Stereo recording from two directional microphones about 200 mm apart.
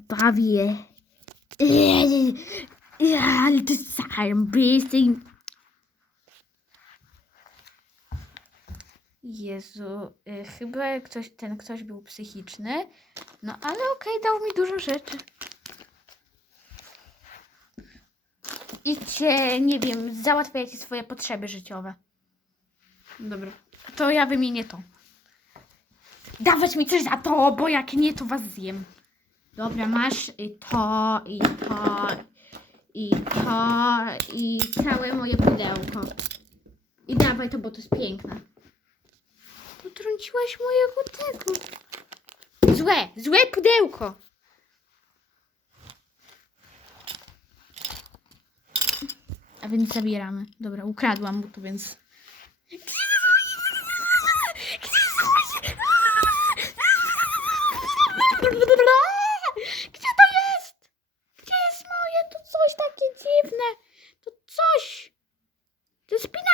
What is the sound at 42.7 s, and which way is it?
A child's voice, centre (ahead or behind).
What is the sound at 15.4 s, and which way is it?
Crumpling, 5° right (ahead or behind).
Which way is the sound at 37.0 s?
20° left (ahead or behind).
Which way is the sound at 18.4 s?
10° left (ahead or behind).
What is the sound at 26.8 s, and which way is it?
A woman's voice, 5° left (ahead or behind).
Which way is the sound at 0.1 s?
15° left (ahead or behind).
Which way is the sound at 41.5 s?
15° right (ahead or behind).